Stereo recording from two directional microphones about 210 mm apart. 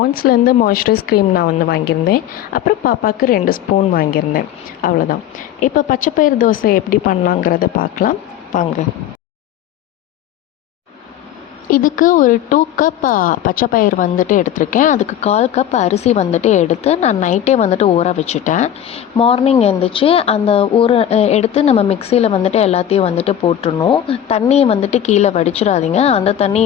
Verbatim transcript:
பாண்ட்ஸ்லேருந்து moisturise cream நான் வந்து வாங்கியிருந்தேன். அப்புறம் பாப்பாவுக்கு ரெண்டு ஸ்பூன் வாங்கியிருந்தேன். அவ்வளோதான். இப்போ பச்சைப்பயிறு தோசை எப்படி பண்ணலாங்கிறத பார்க்கலாம் வாங்க. இதுக்கு ஒரு டூ கப் பச்சைப்பயிறு வந்துட்டு எடுத்திருக்கேன். அதுக்கு கால் கப் அரிசி வந்துட்டு எடுத்து நான் நைட்டே வந்துட்டு ஊற வச்சுட்டேன். மார்னிங் எழுந்திரிச்சு அந்த ஊற எடுத்து நம்ம மிக்சியில் வந்துட்டு எல்லாத்தையும் வந்துட்டு போட்டுடணும். தண்ணியை வந்துட்டு கீழே வடிச்சிடாதீங்க. அந்த தண்ணி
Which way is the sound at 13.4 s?
40° left (ahead or behind).